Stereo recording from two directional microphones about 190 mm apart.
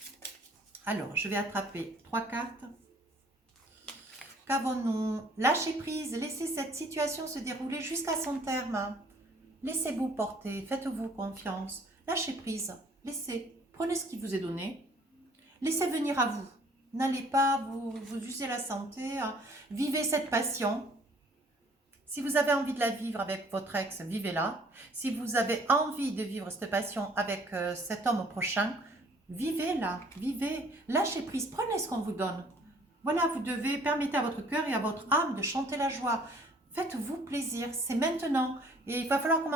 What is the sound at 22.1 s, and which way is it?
A woman's voice, 10° right (ahead or behind).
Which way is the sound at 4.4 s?
15° right (ahead or behind).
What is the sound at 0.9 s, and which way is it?
Speech, 10° right (ahead or behind).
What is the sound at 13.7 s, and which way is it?
Speech, 15° right (ahead or behind).